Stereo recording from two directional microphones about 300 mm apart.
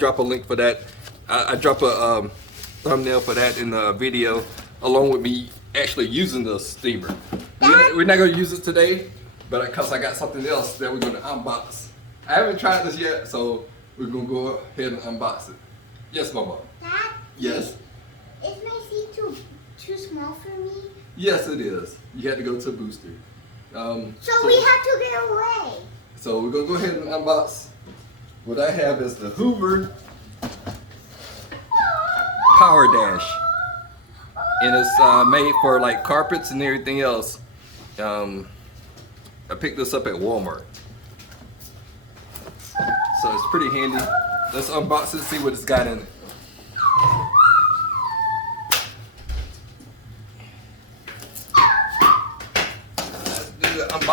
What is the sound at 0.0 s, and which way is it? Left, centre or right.
A man's voice, centre.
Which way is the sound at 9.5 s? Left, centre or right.
Centre.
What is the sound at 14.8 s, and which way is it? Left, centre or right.
Speech, centre.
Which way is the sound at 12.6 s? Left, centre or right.
Centre.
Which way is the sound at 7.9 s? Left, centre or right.
Centre.